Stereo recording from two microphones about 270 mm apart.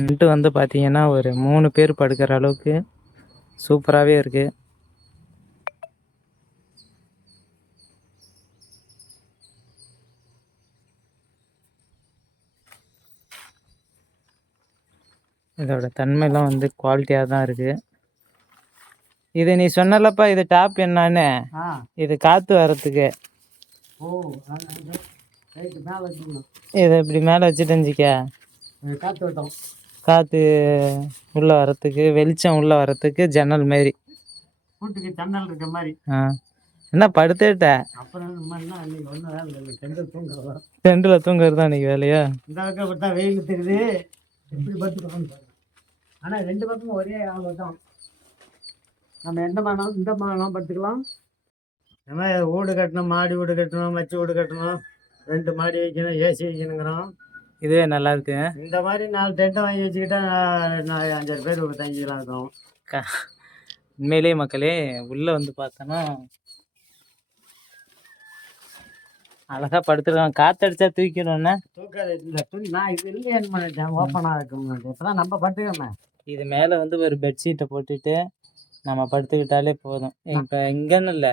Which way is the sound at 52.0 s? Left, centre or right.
Centre.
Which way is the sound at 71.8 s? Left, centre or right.
Left.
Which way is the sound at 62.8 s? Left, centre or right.
Centre.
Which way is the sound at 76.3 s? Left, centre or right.
Right.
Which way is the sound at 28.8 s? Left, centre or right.
Centre.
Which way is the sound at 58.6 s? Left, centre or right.
Centre.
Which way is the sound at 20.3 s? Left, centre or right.
Centre.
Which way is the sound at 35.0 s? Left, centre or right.
Centre.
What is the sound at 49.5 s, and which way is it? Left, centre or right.
A man's voice, centre.